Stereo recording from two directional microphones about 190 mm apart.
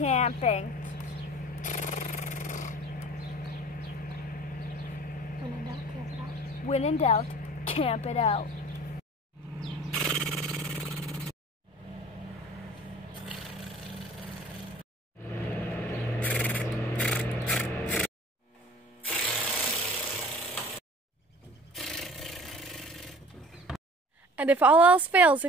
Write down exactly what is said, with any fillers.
Camping. When in doubt, camp it out. When in doubt, camp it out. And if all else fails,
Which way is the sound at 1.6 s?
40° left (ahead or behind).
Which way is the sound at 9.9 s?
5° left (ahead or behind).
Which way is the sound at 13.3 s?
Centre (ahead or behind).